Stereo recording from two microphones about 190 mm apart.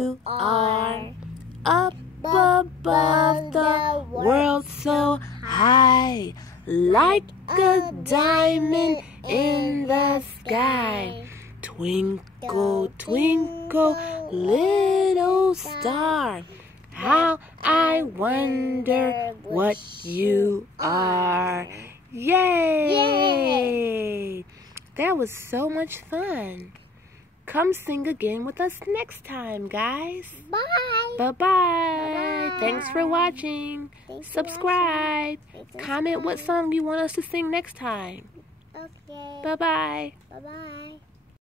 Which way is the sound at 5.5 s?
20° left (ahead or behind).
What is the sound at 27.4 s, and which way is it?
A woman's voice, 10° right (ahead or behind).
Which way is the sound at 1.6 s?
Centre (ahead or behind).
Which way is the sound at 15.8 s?
Centre (ahead or behind).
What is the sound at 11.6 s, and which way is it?
Speech, 5° right (ahead or behind).